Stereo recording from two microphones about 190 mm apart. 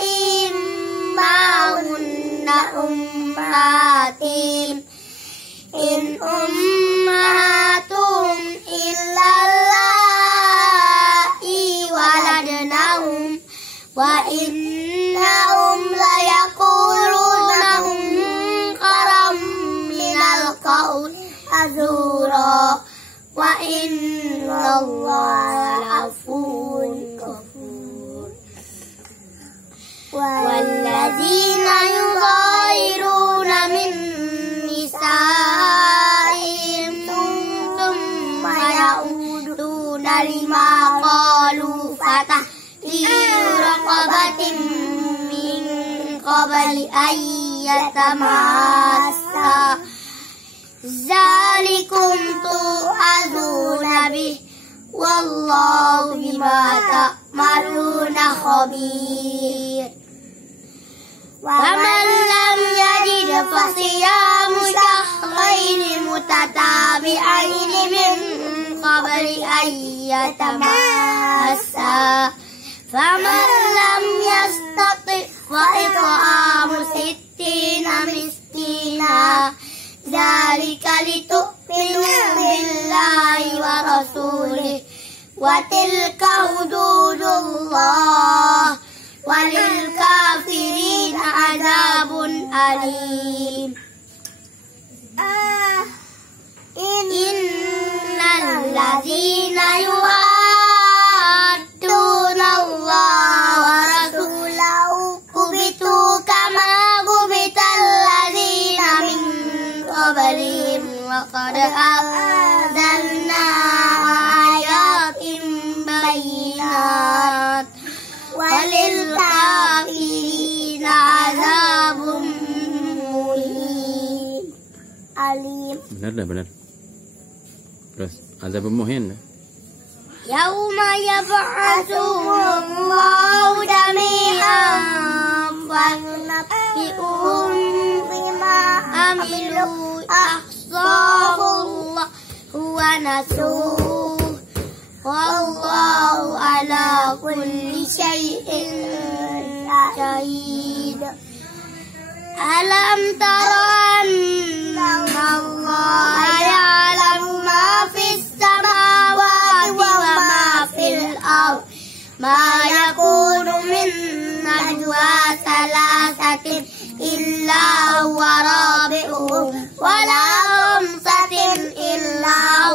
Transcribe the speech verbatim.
immahunna ummatim in ummatum illallahi waladnahum wa innahum layakuluna munkaram minal qaul azura wa innallaha afuwwun ghafur walladzina yuzahiruna min nisa'ihim thumma ya'uduna lima qalu fatahriru raqabatin min qabli ayyatamassa zalikum tu'adzuna bih wallahu bima ta'maluna khabir wa man lam yajid fasiyamu shahrayn mutatabi'ain min qabli ayyatamassa faman lam yastati fa it'amu sittina miskina zalika litu'minu billahi wa rasulih wa tilka hududullah walil kafirin azabun alim. Innal ladzina yuhadduna Allah wa rasulahu kubitu kama kubital ladzina min qablihim wa qad anzalna ayatin bayyinat walil kafirina azabun muhin alim. Benar dah benar. Terus azabun muhin. Yauma yab'atsuhumullahu jami'an fanunabbi'uhum bima amilu ahsahullah wa nasuh wallahu ala kulli syai'in syahid. Alam tara anna Allah ya'lamu ma fis samawati wa ma fil ardh ma yakunu min najwa thalathatin illa huwa rabi'uhum wa la khamsatin illa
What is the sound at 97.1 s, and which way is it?
Child singing, centre (ahead or behind).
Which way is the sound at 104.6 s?
15° right (ahead or behind).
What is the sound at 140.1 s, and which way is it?
Child singing, 10° right (ahead or behind).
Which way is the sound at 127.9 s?
5° right (ahead or behind).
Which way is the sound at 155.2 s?
Centre (ahead or behind).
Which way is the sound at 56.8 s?
Centre (ahead or behind).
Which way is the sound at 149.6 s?
10° right (ahead or behind).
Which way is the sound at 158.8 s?
Centre (ahead or behind).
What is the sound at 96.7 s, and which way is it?
Babbling, 10° right (ahead or behind).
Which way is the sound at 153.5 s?
Centre (ahead or behind).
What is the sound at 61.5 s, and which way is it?
Child singing, 15° right (ahead or behind).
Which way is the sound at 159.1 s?
10° right (ahead or behind).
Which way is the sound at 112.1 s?
35° right (ahead or behind).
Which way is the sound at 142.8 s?
Centre (ahead or behind).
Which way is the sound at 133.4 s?
10° right (ahead or behind).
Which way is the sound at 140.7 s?
Centre (ahead or behind).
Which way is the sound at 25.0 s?
15° right (ahead or behind).